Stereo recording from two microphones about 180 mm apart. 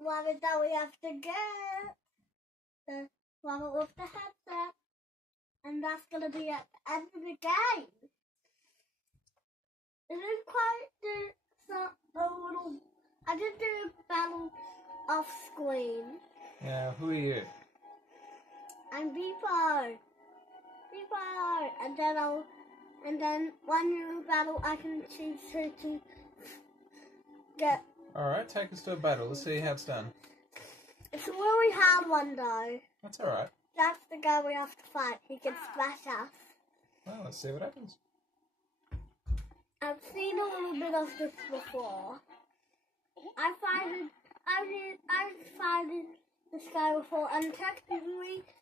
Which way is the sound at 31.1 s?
10° left (ahead or behind).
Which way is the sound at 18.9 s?
10° left (ahead or behind).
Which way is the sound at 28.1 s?
20° right (ahead or behind).